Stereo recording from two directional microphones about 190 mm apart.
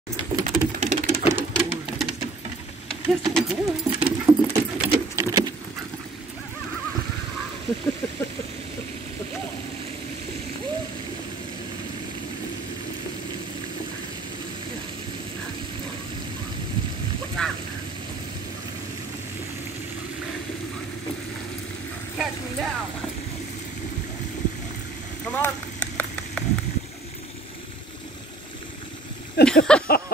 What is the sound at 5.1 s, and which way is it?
Patter, 15° right (ahead or behind).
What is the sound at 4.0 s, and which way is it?
Horse, 20° right (ahead or behind).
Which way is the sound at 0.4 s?
35° right (ahead or behind).